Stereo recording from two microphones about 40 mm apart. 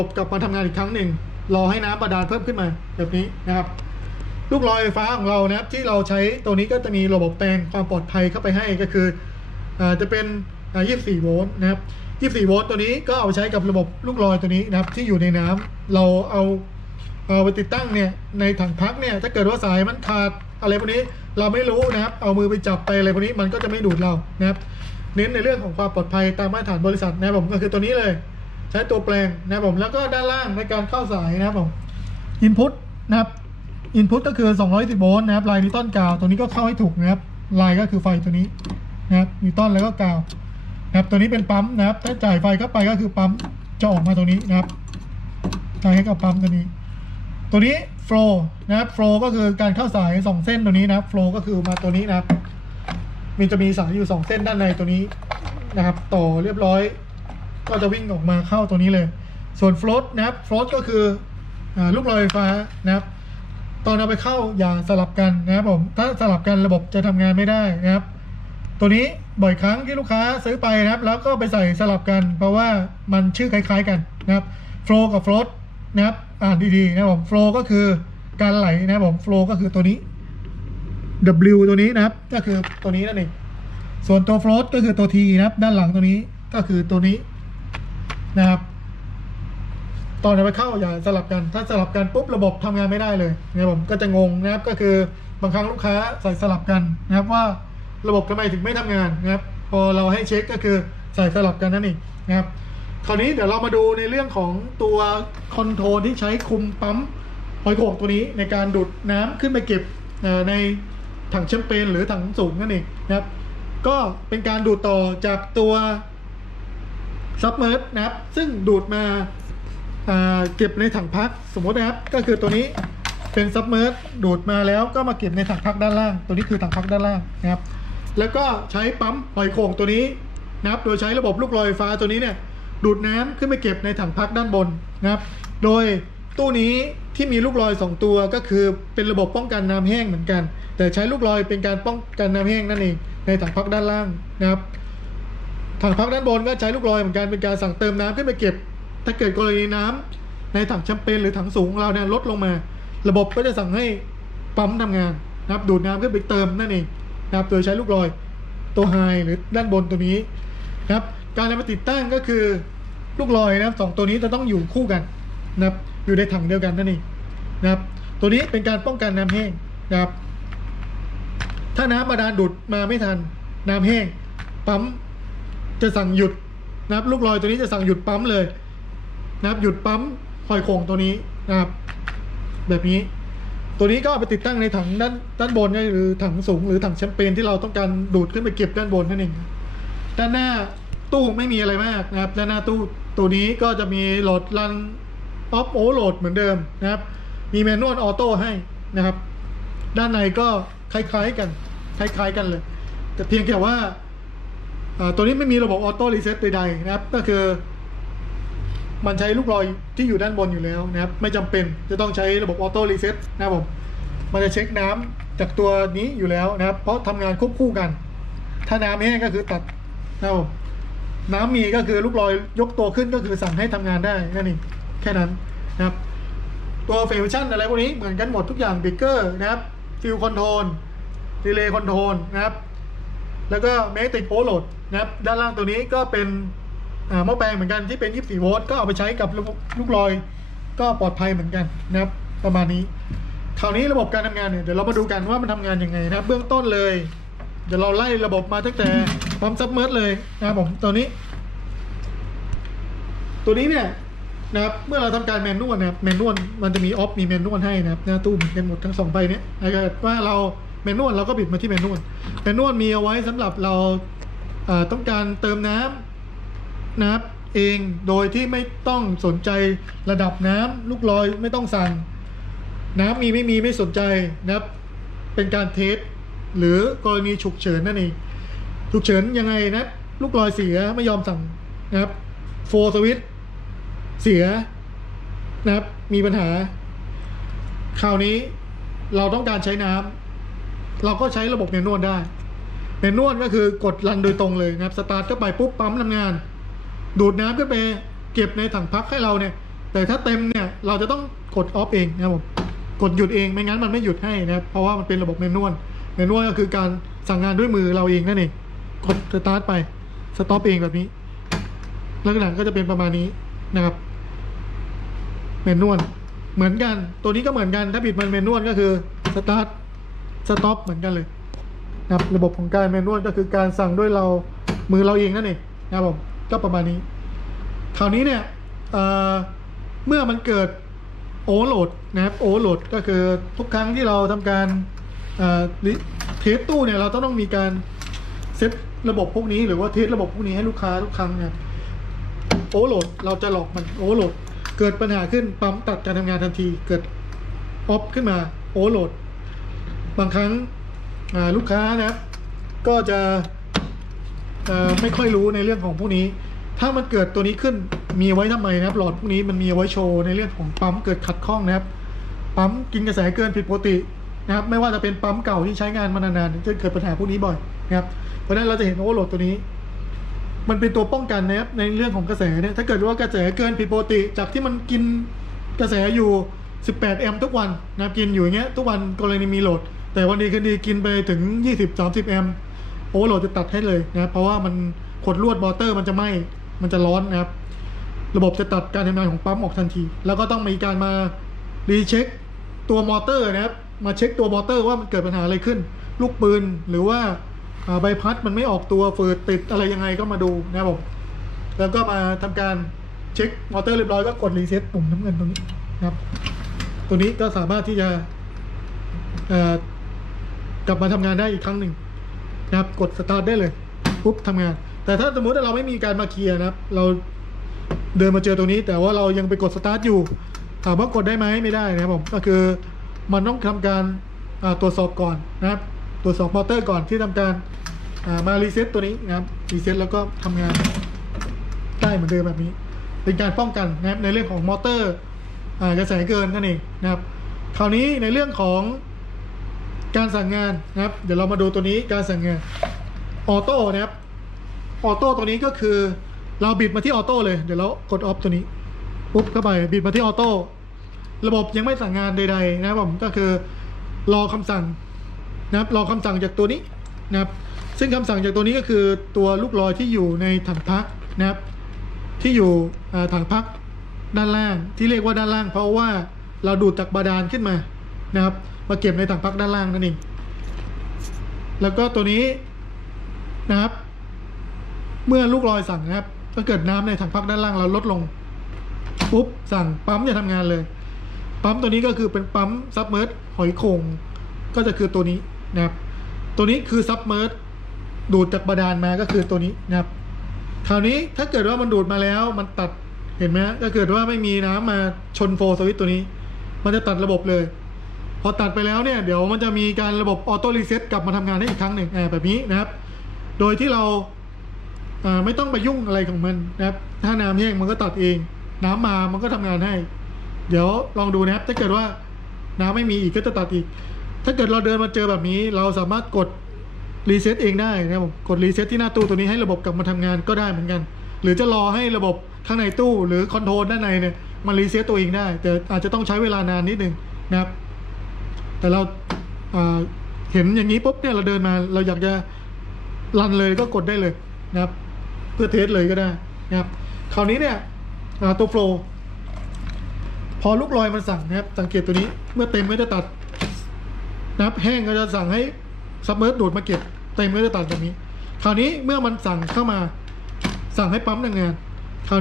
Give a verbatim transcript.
กลับมาทำงานอีกครั้งหนึ่งรอให้น้ำบาดาลเพิ่มขึ้นมาแบบนี้นะครับลูกลอยไฟฟ้าของเรานะครับที่เราใช้ตัวนี้ก็จะมีระบบแปลงความปลอดภัยเข้าไปให้ก็คือจะเป็นยี่สิบสี่โวลต์นะครับยี่สิบสี่โวลต์ตัวนี้ก็เอาใช้กับระบบลูกลอยตัวนี้นะครับที่อยู่ในน้ำเราเอาเอาไปติดตั้งเนี่ยในถังพักเนี่ยถ้าเกิดว่าสายมันขาดอะไรพวกนี้เราไม่รู้นะครับเอามือไปจับไปอะไรพวกนี้มันก็จะไม่ดูดเรานะครับเน้นในเรื่องของความปลอดภัยตามมาตรฐานบริษัทนะครับผมก็คือตัวนี้เลยใช้ตัวแปลงนะครับผมแล้วก็ด้านล่างในการเข้าสายนะครับผมอินพุตนะครับอินพุตก็คือสองร้อยสิบโวลต์นะครับลายนิวตันกาวตัวนี้ก็เข้าให้ถูกนะครับลายก็คือไฟตัวนี้นะครับนิวตันแล้วก็กาวนะครับตัวนี้เป็นปั๊มนะครับถ้าจ่ายไฟเข้าไปก็คือปั๊มจะออกมาตัวนี้นะครับจ่ายให้กับปั๊มตัวนี้ตัวนี้โฟลว์นะครับโฟลว์ก็คือการเข้าสายสองเส้นตัวนี้นะครับโฟลว์ก็คือมาตัวนี้นะครับมันจะมีสายอยู่สองเส้นด้านในตัวนี้นะครับต่อเรียบร้อยก็จะวิ่งออกมาเข้าตัวนี้เลยส่วนโฟลว์นะครับโฟลว์ก็คือลูกลอยไฟฟ้านะครับตอนเอาไปเข้าอย่าสลับกันนะครับผมถ้าสลับกันระบบจะทำงานไม่ได้นะครับตัวนี้บ่อยครั้งที่ลูกค้าซื้อไปนะครับแล้วก็ไปใส่สลับกันเพราะว่ามันชื่อคล้ายๆกันนะครับโฟลว์กับโฟลว์นะครับอ่านดีๆนะครับผมโฟลว์ก็คือการไหลนะครับผมโฟลว์ก็คือตัวนี้ W ตัวนี้นะครับก็คือตัวนี้นั่นเองส่วนตัวโฟลว์ก็คือตัว T นะครับด้านหลังตัวนี้ก็คือตัวนี้นะครับตอนเอาไปเข้าอย่าสลับกันถ้าสลับกันปุ๊บระบบทำงานไม่ได้เลยนะครับผมก็จะงงนะครับก็คือบางครั้งลูกค้าใส่สลับกันนะครับว่าระบบทำไมถึงไม่ทำงานนะครับพอเราให้เช็คก็คือใส่สลับกันนั่นเองนะครับคราวนี้เดี๋ยวเรามาดูในเรื่องของตัวคอนโทรลที่ใช้คุมปั๊มหอยโข่งตัวนี้ในการดูดน้ำขึ้นไปเก็บในถังแชมเปญหรือถังสูงนั่นเองนะครับก็เป็นการดูดต่อจากตัวซับเมอร์จนะครับซึ่งดูดมาเก็บในถังพักสมมตินะครับก็คือตัวนี้เป็นซับเมอร์จดูดมาแล้วก็มาเก็บในถังพักด้านล่างตัวนี้คือถังพักด้านล่างนะครับแล้วก็ใช้ปั๊มหอยโข่งตัวนี้นะครับโดยใช้ระบบลูกลอยไฟฟ้าตัวนี้เนี่ยดูดน้ำขึ้นไปเก็บในถังพักด้านบนนะครับโดยตู้นี้ที่มีลูกลอยสองตัวก็คือเป็นระบบป้องกันน้ำแห้งเหมือนกันแต่ใช้ลูกลอยเป็นการป้องกันน้ำแห้งนั่นเองในถังพักด้านล่างนะครับถังพักด้านบนก็ใช้ลูกลอยเหมือนกันเป็นการสั่งเติมน้ำขึ้นไปเก็บถ้าเกิดกรณีน้ำในถังแชมเปญหรือถังสูงของเราเนี่ยลดลงมาระบบก็จะสั่งให้ปั๊มทำงานนะครับดูดน้ำขึ้นไปเติมนั่นเองนะครับโดยใช้ลูกลอยตัวไฮหรือด้านบนตัวนี้นะครับการนำมาติดตั้งก็คือลูกลอยนะครับสองตัวนี้จะต้องอยู่คู่กันนะครับอยู่ในถังเดียวกันนั่นเองนะครับตัวนี้เป็นการป้องกันน้ำแห้งนะครับถ้าน้ำบาดาลดูดมาไม่ทันน้ำแห้งปั๊มจะสั่งหยุดนะครับลูกลอยตัวนี้จะสั่งหยุดปั๊มเลยนะครับหยุดปั๊มหอยโข่งตัวนี้นะครับแบบนี้ตัวนี้ก็เอาไปติดตั้งในถังด้านด้านบนหรือถังสูงหรือถังแชมเปญที่เราต้องการดูดขึ้นไปเก็บด้านบนนั่นเองด้านหน้าตู้ไม่มีอะไรมากนะครับด้านหน้าตู้ตัวนี้ก็จะมีโหลดรันออฟโอโหลดเหมือนเดิมนะครับมีแมนนวลออโต้ให้นะครับด้านในก็คล้ายๆกันคล้ายๆกันเลยแต่เพียงแค่ว่าตัวนี้ไม่มีระบบออโต้รีเซ็ตใดๆนะครับก็คือมันใช้ลูกลอยที่อยู่ด้านบนอยู่แล้วนะครับไม่จำเป็นจะต้องใช้ระบบออโต้รีเซ็ตนะครับผมมันจะเช็คน้ำจากตัวนี้อยู่แล้วนะครับเพราะทำงานควบคู่กันถ้าน้ำแห้งก็คือตัดนะครับผมน้ำมีก็คือลูกลอยยกตัวขึ้นก็คือสั่งให้ทำงานได้นั่นเองแค่นั้นนะครับตัวฟังก์ชันอะไรพวกนี้เหมือนกันหมดทุกอย่างเบรกเกอร์นะครับฟิลคอนโทรลรีเลย์คอนโทรลนะครับแล้วก็แมกเนติกโอเวอร์โหลดนะครับด้านล่างตัวนี้ก็เป็นหม้อแปลงเหมือนกันที่เป็นยี่สิบสี่โวลต์ก็เอาไปใช้กับลูกลอยก็ปลอดภัยเหมือนกันนะครับประมาณนี้คราวนี้ระบบการทำงานเนี่ยเดี๋ยวเรามาดูกันว่ามันทำงานยังไงนะครับเบื้องต้นเลยเดี๋ยวเราไล่ระบบมาตั้งแต่ปั๊มซับเมอร์จเลยนะครับผมตัวนี้ตัวนี้เนี่ยนะครับเมื่อเราทำการแมนนวลนะครับแมนนวลมันจะมีออฟมีแมนนวลให้นะครับหน้าตู้เหมือนกันหมดทั้งสองใบเนี้ยถ้าเกิดว่าเราแมนนวลเราก็บิดมาที่แมนนวลแมนนวลมีเอาไว้สำหรับเราต้องการเติมน้ำนะครับเองโดยที่ไม่ต้องสนใจระดับน้ำลูกลอยไม่ต้องสั่งน้ำมีไม่มีไม่สนใจนะครับเป็นการเทสหรือกรณีฉุกเฉินนั่นเองฉุกเฉินยังไงนะลูกลอยเสียไม่ยอมสั่งนะครับโฟร์สวิตช์ เสียนะครับมีปัญหาคราวนี้เราต้องการใช้น้ำเราก็ใช้ระบบแมนนวลได้แมนนวลก็คือกดรันโดยตรงเลยนะครับสตาร์ทเข้าไปปุ๊บปั๊มทำงานดูดน้ำขึ้นไปเก็บในถังพักให้เราเนี่ยแต่ถ้าเต็มเนี่ยเราจะต้องกดออฟเองนะครับผมกดหยุดเองไม่งั้นมันไม่หยุดให้นะครับเพราะว่ามันเป็นระบบแมนนวลแมนนวลก็คือการสั่งงานด้วยมือเราเองนั่นเองกดสตาร์ทไปสต็อปเองแบบนี้ลักษณะก็จะเป็นประมาณนี้นะครับแมนนวลเหมือนกันตัวนี้ก็เหมือนกันถ้าปิดมันแมนนวลก็คือสตาร์ทสต็อปเหมือนกันเลยนะครับระบบของการแมนนวลก็คือการสั่งด้วยเรามือเราเองนั่นเองนะครับผมก็ประมาณนี้คราวนี้เนี่ย เ, เมื่อมันเกิดโอเวอร์โหลดนะครับโอเวอร์โหลดก็คือทุกครั้งที่เราทำการเทสตู้เนี่ยเราต้องมีการเซตระบบพวกนี้หรือว่าเทสระบบพวกนี้ให้ลูกค้าทุกครั้งนะโอเวอร์โหลดเราจะหลอกมันโอเวอร์โหลดเกิดปัญหาขึ้นปั๊มตัดการทำงานทันทีเกิดออฟขึ้นมาโอเวอร์โหลดบางครั้งลูกค้านะครับก็จะไม่ค่อยรู้ในเรื่องของพวกนี้ถ้ามันเกิดตัวนี้ขึ้นมีไว้ทำไมนะครับหลอดพวกนี้มันมีไว้โชว์ในเรื่องของปั๊มเกิดขัดข้องนะครับปั๊มกินกระแสเกินผิดปกตินะครับไม่ว่าจะเป็นปั๊มเก่าที่ใช้งานมานานๆจะเกิดปัญหาพวกนี้บ่อยนะครับเพราะฉะนั้นเราจะเห็นโอเวอร์โหลดตัวนี้มันเป็นตัวป้องกันนะครับในเรื่องของกระแสเนี่ยถ้าเกิดว่ากระแสเกินผิดปกติจากที่มันกินกระแสอยู่สิบแปดแอมป์ทุกวันนะครับกินอยู่อย่างเงี้ยทุกวันกรณีมีโหลดแต่วันดีคืนดีกินไปถึง ยี่สิบถึงสามสิบแอมป์โอเวอร์โหลดจะตัดให้เลยนะเพราะว่ามันขดลวดมอเตอร์มันจะไหม้มันจะร้อนนะครับระบบจะตัดการทำงานของปั๊มออกทันทีแล้วก็ต้องมีการมารีเช็คตัวมอเตอร์นะครับมาเช็คตัวมอเตอร์ว่ามันเกิดปัญหาอะไรขึ้นลูกปืนหรือว่าใบพัดมันไม่ออกตัวฝืดติดอะไรยังไงก็มาดูนะครับผมแล้วก็มาทำการเช็คมอเตอร์เรียบร้อยก็กดรีเซ็ตปุ่มน้ำเงินตรงนี้นะครับตัวนี้ก็สามารถที่จะกลับมาทำงานได้อีกครั้งหนึ่งนะครับกดสตาร์ทได้เลยปุ๊บทำงานแต่ถ้าสมมติเราไม่มีการมาเคลียร์นะครับเราเดินมาเจอตัวนี้แต่ว่าเรายังไปกดสตาร์ทอยู่ถามว่ากดได้ไหมไม่ได้นะครับผมก็คือมันต้องทำการตรวจสอบก่อนนะครับตรวจสอบมอเตอร์ก่อนที่ทำการมารีเซ็ตตัวนี้นะครับรีเซ็ตแล้วก็ทำงานได้เหมือนเดิมแบบนี้เป็นการป้องกันนะครับในเรื่องของมอเตอร์กระแสเกินนั่นเองนะครับคราวนี้ในเรื่องของการสั่งงานนะครับเดี๋ยวเรามาดูตัวนี้การสั่งงานออโต้นะครับออโต้ตัวนี้ก็คือเราบิดมาที่ออโต้เลยเดี๋ยวเรากดออฟตัวนี้ปุ๊บเข้าไปบิดมาที่ออโต้ระบบยังไม่สั่งงานใดๆนะครับผมก็คือรอคำสั่งนะครับรอคำสั่งจากตัวนี้นะครับซึ่งคำสั่งจากตัวนี้ก็คือตัวลูกลอยที่อยู่ในถังพักนะครับที่อยู่ถังพักด้านล่างที่เรียกว่าด้านล่างเพราะว่าเราดูดจากบาดาลขึ้นมานะครับมาเก็บในถังพักด้านล่างนั่นเองแล้วก็ตัวนี้นะครับเมื่อลูกลอยสั่งนะครับถ้าเกิดน้ำในถังพักด้านล่างเราลดลงปุ๊บสั่งปั๊มจะทำงานเลยปั๊มตัวนี้ก็คือเป็นปั๊มซับเมอร์จหอยโข่งก็จะคือตัวนี้นะครับตัวนี้คือซับเมอร์จดูดจากบาดาลมาก็คือตัวนี้นะครับคราวนี้ถ้าเกิดว่ามันดูดมาแล้วมันตัดเห็นไหมฮะถ้าเกิดว่าไม่มีน้ำมาชนโฟลสวิตช์ตัวนี้มันจะตัดระบบเลยพอตัดไปแล้วเนี่ยเดี๋ยวมันจะมีการระบบออโต้รีเซ็ตกลับมาทำงานได้อีกครั้งหนึ่งแบบนี้นะครับโดยที่เราไม่ต้องไปยุ่งอะไรของมันนะครับถ้าน้ำแห้งมันก็ตัดเองน้ำมามันก็ทำงานให้เดี๋ยวลองดูนะครับถ้าเกิดว่าน้ำไม่มีอีกก็จะตัดอีกถ้าเกิดเราเดินมาเจอแบบนี้เราสามารถกดรีเซ็ตเองได้นะครับผมกดรีเซ็ตที่หน้าตู้ตัวนี้ให้ระบบกลับมาทำงานก็ได้เหมือนกันหรือจะรอให้ระบบข้างในตู้หรือคอนโทรลด้านในเนี่ยมันรีเซ็ตตัวเองได้แต่อาจจะต้องใช้เวลานานนิดนึงนะครับแต่เราเห็นอย่างนี้ปุ๊บเนี่ยเราเดินมาเราอยากจะรันเลยก็กดได้เลยนะครับเพื่อเทสเลยก็ได้นะครับคราวนี้เนี่ยตัวโฟลว์พอลูกลอยมันสั่งนะครับสังเกตตัวนี้เมื่อเต็มก็จะตัดนะครับแห้งก็จะสั่งให้ซับเมอร์จดูดมาเก็บเต็มก็จะตัดแบบนี้คราวนี้เมื่อมันสั่งเข้ามาสั่งให้ปั๊มทำงาน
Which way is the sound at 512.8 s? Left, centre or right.
Right.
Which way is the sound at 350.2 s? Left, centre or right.
Right.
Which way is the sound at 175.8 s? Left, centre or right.
Right.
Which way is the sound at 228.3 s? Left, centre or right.
Right.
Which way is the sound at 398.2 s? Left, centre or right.
Right.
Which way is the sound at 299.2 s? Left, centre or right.
Right.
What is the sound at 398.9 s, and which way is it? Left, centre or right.
A man's voice, right.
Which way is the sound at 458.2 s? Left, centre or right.
Right.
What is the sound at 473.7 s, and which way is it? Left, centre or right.
A man's voice, right.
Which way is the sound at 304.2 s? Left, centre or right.
Right.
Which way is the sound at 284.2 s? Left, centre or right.
Right.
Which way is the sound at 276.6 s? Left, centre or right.
Right.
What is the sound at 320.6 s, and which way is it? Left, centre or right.
A man's voice, right.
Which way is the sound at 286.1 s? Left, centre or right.
Right.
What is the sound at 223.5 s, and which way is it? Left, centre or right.
A woman's voice, right.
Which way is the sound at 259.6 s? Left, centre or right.
Right.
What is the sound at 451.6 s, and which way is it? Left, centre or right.
A man's voice, right.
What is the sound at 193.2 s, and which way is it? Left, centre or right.
Speech, right.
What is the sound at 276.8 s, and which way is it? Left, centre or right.
Speech, right.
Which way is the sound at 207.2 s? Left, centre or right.
Right.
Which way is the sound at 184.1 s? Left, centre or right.
Right.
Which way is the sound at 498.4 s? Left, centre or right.
Right.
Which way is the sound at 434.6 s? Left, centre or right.
Right.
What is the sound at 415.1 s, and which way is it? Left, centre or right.
A man's voice, right.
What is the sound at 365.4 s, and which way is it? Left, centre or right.
Speech, right.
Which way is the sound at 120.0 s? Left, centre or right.
Right.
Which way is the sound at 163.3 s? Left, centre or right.
Right.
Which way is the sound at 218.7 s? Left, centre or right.
Right.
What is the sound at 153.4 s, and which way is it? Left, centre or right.
Speech, right.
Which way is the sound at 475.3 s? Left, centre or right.
Right.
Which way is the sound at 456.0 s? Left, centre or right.
Right.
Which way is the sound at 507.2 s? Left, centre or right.
Right.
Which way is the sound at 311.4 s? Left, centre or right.
Centre.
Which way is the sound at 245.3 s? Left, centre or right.
Right.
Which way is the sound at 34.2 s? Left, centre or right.
Right.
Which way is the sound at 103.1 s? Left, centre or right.
Right.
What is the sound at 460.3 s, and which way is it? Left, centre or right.
Speech, right.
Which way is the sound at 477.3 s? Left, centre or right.
Right.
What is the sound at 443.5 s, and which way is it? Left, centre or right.
Speech, right.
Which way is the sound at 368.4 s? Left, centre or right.
Right.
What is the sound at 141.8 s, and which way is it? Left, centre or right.
Speech, right.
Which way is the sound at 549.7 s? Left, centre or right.
Right.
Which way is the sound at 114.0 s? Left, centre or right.
Right.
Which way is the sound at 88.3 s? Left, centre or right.
Right.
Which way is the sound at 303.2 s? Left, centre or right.
Right.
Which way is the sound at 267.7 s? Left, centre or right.
Right.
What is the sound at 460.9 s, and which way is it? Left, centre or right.
Speech, right.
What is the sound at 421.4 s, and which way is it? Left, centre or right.
A man's voice, right.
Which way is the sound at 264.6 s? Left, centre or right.
Right.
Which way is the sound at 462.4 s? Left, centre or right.
Right.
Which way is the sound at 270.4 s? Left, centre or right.
Right.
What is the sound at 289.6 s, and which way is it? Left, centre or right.
Speech, right.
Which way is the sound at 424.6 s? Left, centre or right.
Right.